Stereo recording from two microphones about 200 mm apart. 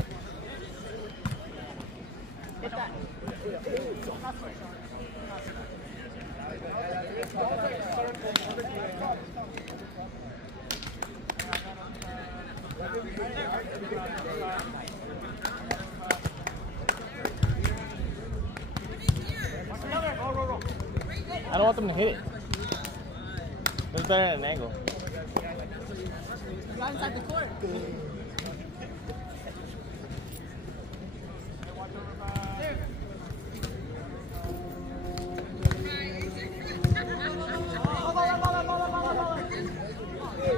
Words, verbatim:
I don't want them to hit it. It's better at an angle. You're inside the court.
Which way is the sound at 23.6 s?
45° right (ahead or behind).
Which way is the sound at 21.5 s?
25° right (ahead or behind).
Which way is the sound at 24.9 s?
50° right (ahead or behind).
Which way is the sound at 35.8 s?
55° right (ahead or behind).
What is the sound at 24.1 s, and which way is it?
Speech, 20° right (ahead or behind).